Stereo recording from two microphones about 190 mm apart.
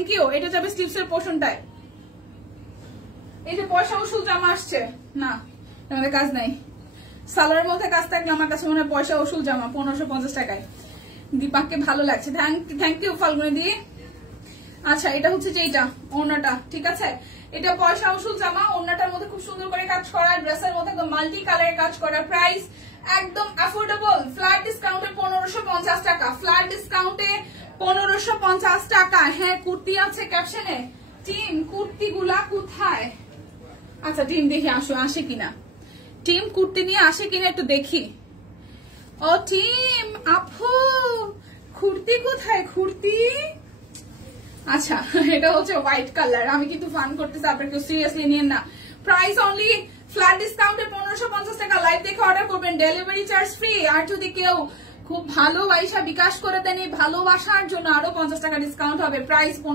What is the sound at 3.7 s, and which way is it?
A woman's voice, 10° right (ahead or behind).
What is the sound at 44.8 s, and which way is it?
A woman's voice, 20° right (ahead or behind).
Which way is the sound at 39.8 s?
20° right (ahead or behind).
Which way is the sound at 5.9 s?
20° right (ahead or behind).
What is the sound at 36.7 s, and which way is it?
A woman's voice, 20° right (ahead or behind).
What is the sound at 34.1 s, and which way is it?
A woman's voice, 10° right (ahead or behind).